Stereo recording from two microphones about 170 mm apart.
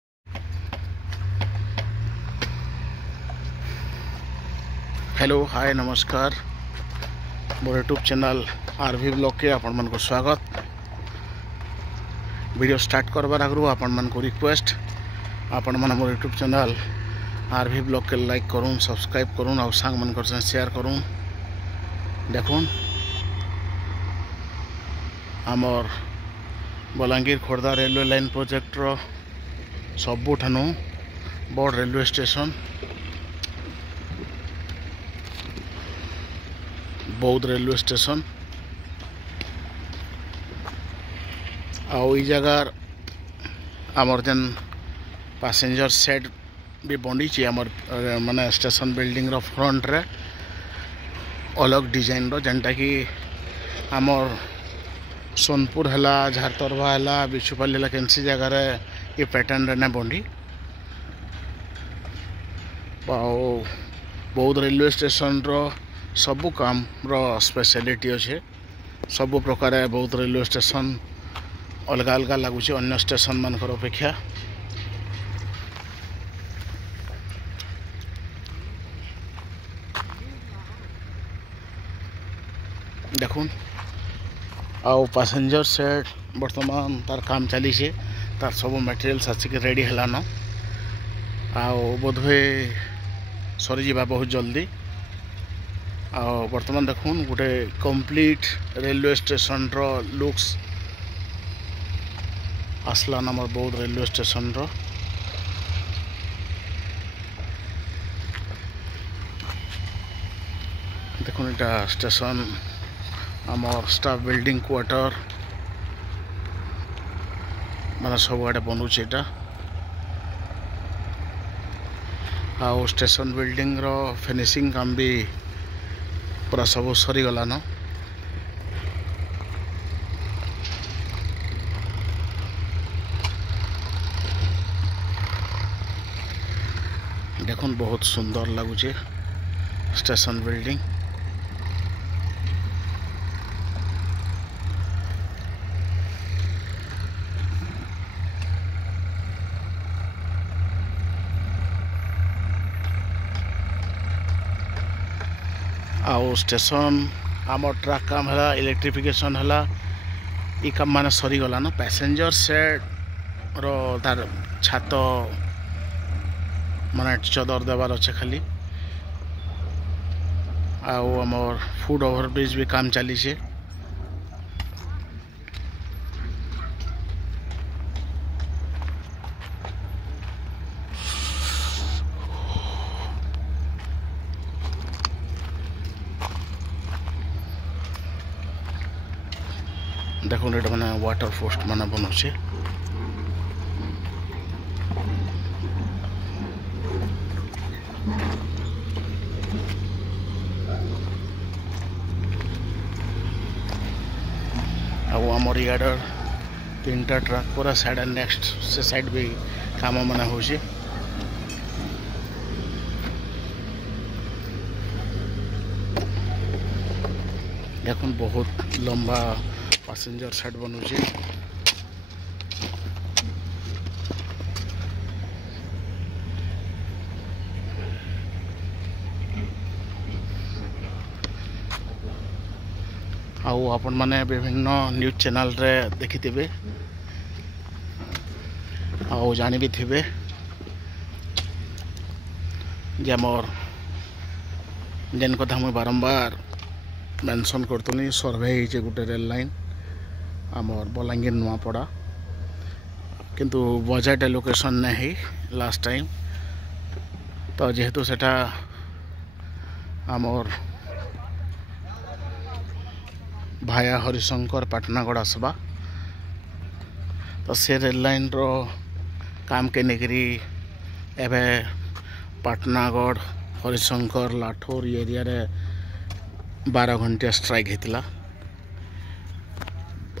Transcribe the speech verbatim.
Hello hi नमस्कार मोर YouTube channel RV blog के आपण मन को स्वागत। वीडियो स्टार्ट करबार आगु आपण मन को रिक्वेस्ट आपण मन मोर यूट्यूब चैनल आरवी ब्लॉग के लाइक करूँ, सब्सक्राइब करूँ और सांग मन कर शेयर करूँ। देखून आमर Balangir Khordha railway line project रो सबुठानु बड़ रेलवे स्टेशन बौद्ध रेलवे स्टेशन आउ ई जगार आमर जेन पैसेंजर सेट भी बनी आमर माने स्टेशन बिल्डिंग रो फ्रंट रे अलग डिजाइन रो जेनटा कि आमर सोनपुर हला झारतरवा हला बिछुपाली हला केनसी जगह रे ये पैटर्न रे न बंडी बौद्ध रेलवे स्टेशन रो सबु काम रो स्पेशलिटी अच्छे। सबु प्रकार बौद्ध रेलवे स्टेशन अलग अलग लगुच अन्य स्टेशन मानकर अपेक्षा। देखुन आउ पैसेंजर सेट वर्तमान तार काम चली तार सब मटेरियल्स आसिक रेडी हेलान आउ बोधवे सरीजा बहुत जल्दी। आ वर्तमान देखुन गोटे कंप्लीट रेलवे स्टेशन रो लुक्स आसला नंबर बौद्ध रेलवे स्टेशन रो। देखुन इटा स्टेशन आमर स्टाफ बिल्डिंग क्वार्टर माने सब आड़े बनूचे इटा आउ स्टेशन बिल्डिंग रो फिनिशिंग काम भी पूरा सब सरी गलान। देखुन बहुत सुंदर लगुचे स्टेशन बिल्डिंग। आउ स्टेशन आमर ट्रैक काम है इलेक्ट्रिफिकेशन है ये काम माने सरी गला न। पैसेंजर सेट रो तार छात माने चदर देवार अच्छे खाली आउ आमर फुट ओवरब्रिज भी काम चली छे। देखो ये मैंने वाटर पोस्ट माना बनौचे आउ आमर इयाडर तीनटा ट्रक पूरा साइड नेक्स्ट से साइड भी काम माना होचे। देखो बहुत लंबा पैसेंजर सेट बनूचे आउ आपण माने विभिन्न न्यूज चैनल रे देखिथिबे आउ जानि भी थिबे जे मोर जेन कथा मुई बारंबार मेंशन करतुनी सर्वे हिचे गुटे रेल लाइन आमर बलांगीर नुआपड़ा किंतु बजेट लोकेशन नहीं लास्ट टाइम तो जेहेतु सेटा आमर भाया हरिशंकर पाटनागढ़ आसबा तो से रेल लाइन रो काम के निकरी एबे पाटनागढ़ हरिशंकर लाठोर एरिया रे बारह घंटे स्ट्राइक होता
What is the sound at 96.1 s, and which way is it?
Speech, 10° left (ahead or behind).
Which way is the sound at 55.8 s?
20° left (ahead or behind).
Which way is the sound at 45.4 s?
5° left (ahead or behind).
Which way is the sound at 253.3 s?
Centre (ahead or behind).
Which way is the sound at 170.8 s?
5° left (ahead or behind).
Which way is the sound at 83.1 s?
15° left (ahead or behind).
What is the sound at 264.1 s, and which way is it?
Speech, 30° left (ahead or behind).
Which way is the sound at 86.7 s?
40° left (ahead or behind).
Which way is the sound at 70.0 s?
10° left (ahead or behind).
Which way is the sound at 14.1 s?
10° left (ahead or behind).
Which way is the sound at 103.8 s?
10° left (ahead or behind).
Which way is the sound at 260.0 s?
20° left (ahead or behind).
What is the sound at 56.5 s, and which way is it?
Speech, 40° left (ahead or behind).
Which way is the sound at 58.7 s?
10° left (ahead or behind).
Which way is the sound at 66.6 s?
25° left (ahead or behind).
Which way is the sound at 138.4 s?
Centre (ahead or behind).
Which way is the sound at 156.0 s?
Centre (ahead or behind).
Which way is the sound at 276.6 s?
Centre (ahead or behind).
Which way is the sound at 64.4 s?
10° left (ahead or behind).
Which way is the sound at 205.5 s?
Centre (ahead or behind).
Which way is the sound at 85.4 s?
10° left (ahead or behind).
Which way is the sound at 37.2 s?
5° left (ahead or behind).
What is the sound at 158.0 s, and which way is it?
Speech, 20° left (ahead or behind).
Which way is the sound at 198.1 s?
35° right (ahead or behind).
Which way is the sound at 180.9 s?
30° left (ahead or behind).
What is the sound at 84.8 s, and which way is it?
Speech, 25° left (ahead or behind).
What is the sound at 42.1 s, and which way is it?
A man's voice, 5° left (ahead or behind).